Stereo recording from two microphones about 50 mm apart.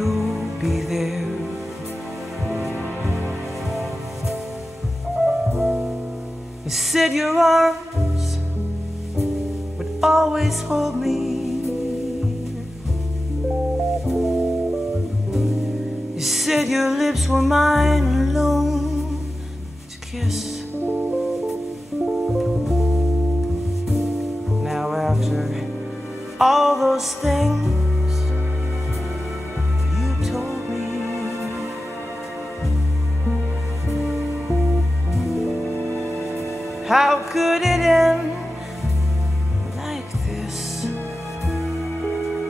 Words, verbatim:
You'll be there. You said your arms would always hold me. You said your lips were mine alone to kiss. Now after all those things you told me, how could it end?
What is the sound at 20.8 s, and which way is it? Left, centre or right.
Music, right.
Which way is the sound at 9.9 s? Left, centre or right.
Centre.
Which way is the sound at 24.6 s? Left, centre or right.
Centre.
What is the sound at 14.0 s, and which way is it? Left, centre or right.
Music, centre.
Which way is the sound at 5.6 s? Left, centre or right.
Centre.